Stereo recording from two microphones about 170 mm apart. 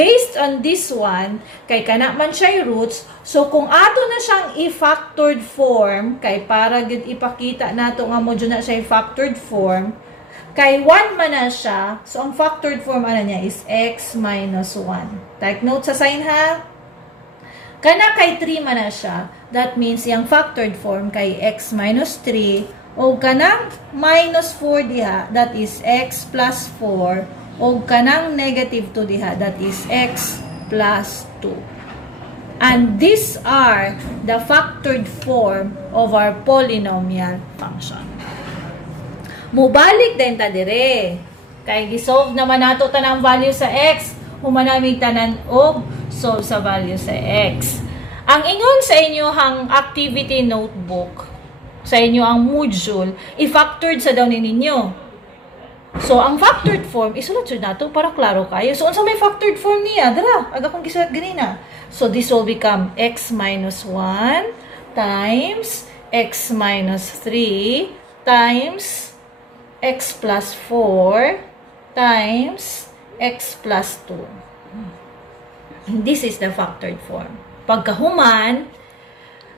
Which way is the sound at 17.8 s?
55° left (ahead or behind).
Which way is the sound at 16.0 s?
55° left (ahead or behind).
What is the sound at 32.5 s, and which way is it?
A woman's voice, 65° left (ahead or behind).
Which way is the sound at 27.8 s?
70° left (ahead or behind).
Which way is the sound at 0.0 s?
55° left (ahead or behind).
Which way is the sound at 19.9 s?
65° left (ahead or behind).